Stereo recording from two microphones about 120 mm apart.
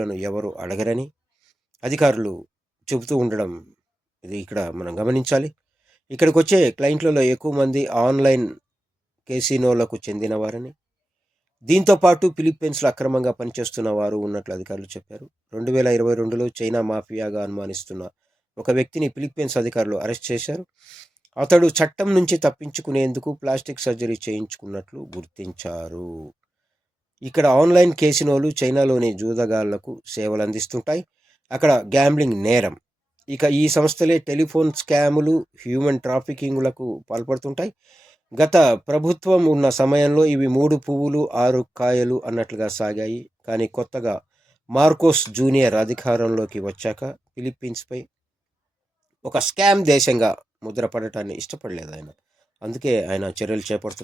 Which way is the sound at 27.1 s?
Centre (ahead or behind).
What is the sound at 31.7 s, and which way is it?
Speech, 5° left (ahead or behind).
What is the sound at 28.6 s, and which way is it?
Speech, 20° right (ahead or behind).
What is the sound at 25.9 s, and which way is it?
Speech, 20° right (ahead or behind).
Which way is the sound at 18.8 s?
Centre (ahead or behind).